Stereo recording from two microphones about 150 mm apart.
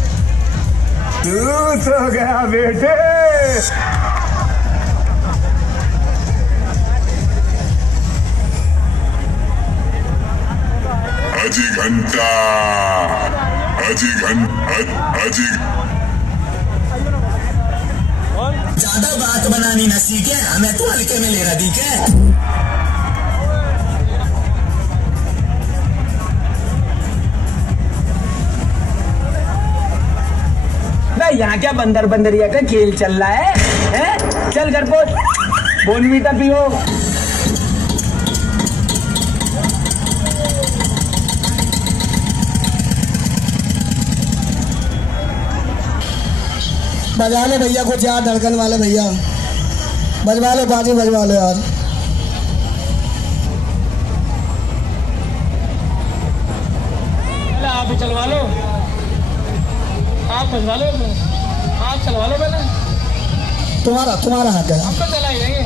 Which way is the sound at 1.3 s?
20° right (ahead or behind).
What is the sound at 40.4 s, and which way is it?
Engine, 20° right (ahead or behind).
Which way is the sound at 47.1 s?
15° right (ahead or behind).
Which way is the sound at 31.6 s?
5° left (ahead or behind).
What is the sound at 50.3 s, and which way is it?
A man's voice, 20° right (ahead or behind).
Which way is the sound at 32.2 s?
5° right (ahead or behind).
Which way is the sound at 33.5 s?
5° right (ahead or behind).